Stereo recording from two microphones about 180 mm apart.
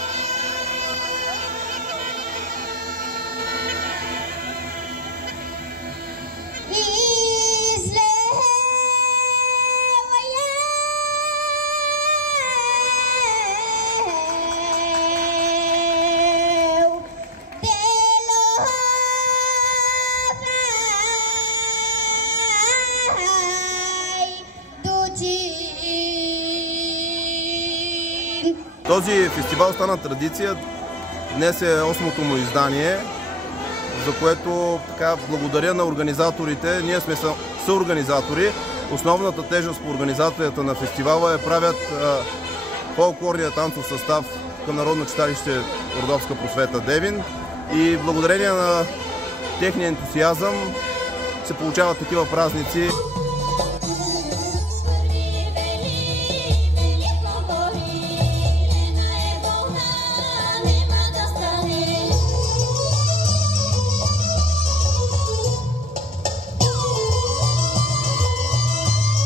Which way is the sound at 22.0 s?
45° right (ahead or behind).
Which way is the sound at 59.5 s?
40° right (ahead or behind).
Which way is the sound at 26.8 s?
45° right (ahead or behind).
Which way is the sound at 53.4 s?
40° right (ahead or behind).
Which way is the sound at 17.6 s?
50° right (ahead or behind).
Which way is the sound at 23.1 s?
45° right (ahead or behind).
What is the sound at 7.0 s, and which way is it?
Child singing, 50° right (ahead or behind).